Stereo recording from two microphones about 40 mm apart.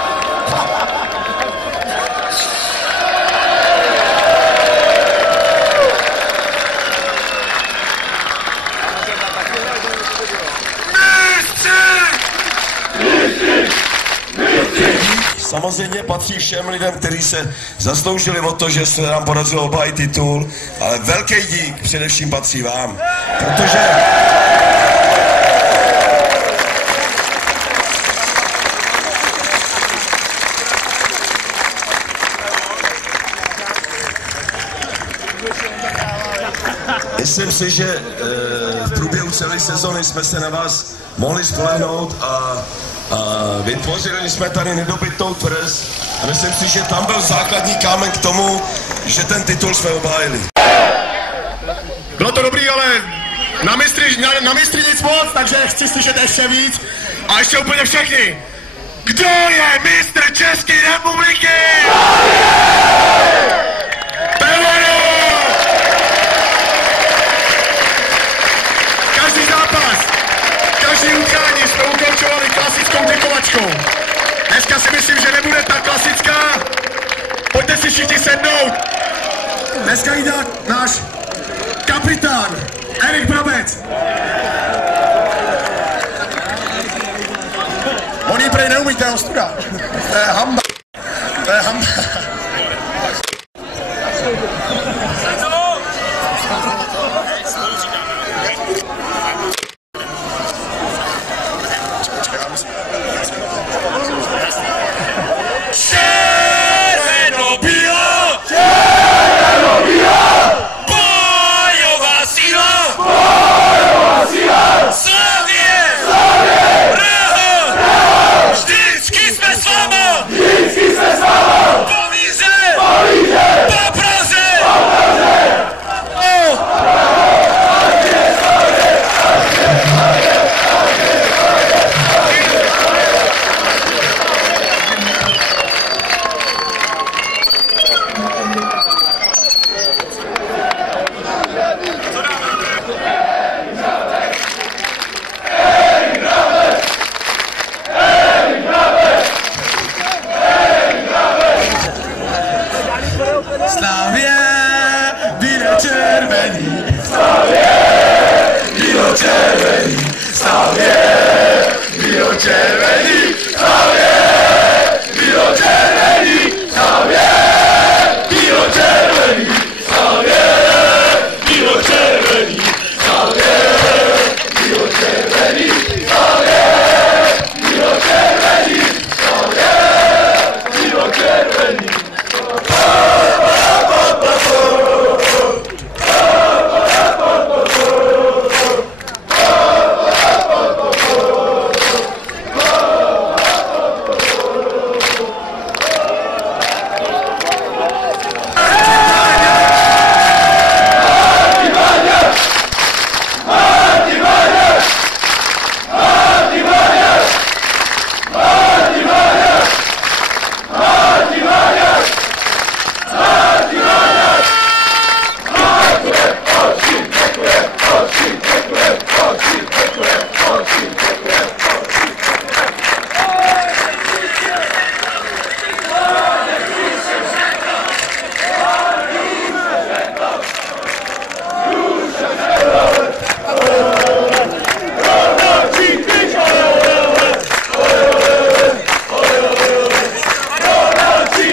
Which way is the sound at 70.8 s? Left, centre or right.
Left.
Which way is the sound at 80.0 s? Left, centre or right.
Left.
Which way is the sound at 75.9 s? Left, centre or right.
Left.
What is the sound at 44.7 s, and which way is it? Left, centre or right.
Speech, right.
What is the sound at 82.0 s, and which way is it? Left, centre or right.
Speech, left.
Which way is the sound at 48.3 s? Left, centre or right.
Centre.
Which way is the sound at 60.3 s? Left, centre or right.
Left.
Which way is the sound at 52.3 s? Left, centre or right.
Left.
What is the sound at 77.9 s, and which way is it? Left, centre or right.
A man's voice, left.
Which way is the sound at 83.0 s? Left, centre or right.
Left.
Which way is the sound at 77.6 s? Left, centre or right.
Left.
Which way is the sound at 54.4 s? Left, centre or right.
Right.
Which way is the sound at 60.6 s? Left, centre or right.
Left.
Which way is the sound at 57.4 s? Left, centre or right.
Left.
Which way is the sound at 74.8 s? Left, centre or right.
Left.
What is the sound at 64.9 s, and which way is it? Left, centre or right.
Crowd, left.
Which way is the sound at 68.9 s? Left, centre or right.
Left.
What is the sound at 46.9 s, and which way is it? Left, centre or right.
A man's voice, right.